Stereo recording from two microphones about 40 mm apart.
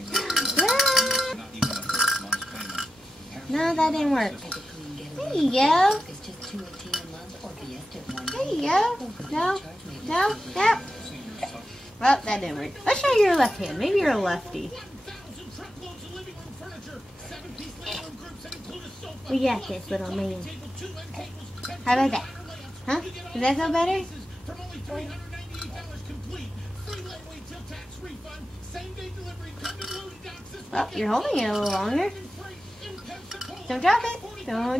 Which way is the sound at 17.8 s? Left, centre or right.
Centre.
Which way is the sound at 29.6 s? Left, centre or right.
Centre.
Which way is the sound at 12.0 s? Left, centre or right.
Centre.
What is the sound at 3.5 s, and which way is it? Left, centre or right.
A woman's voice, centre.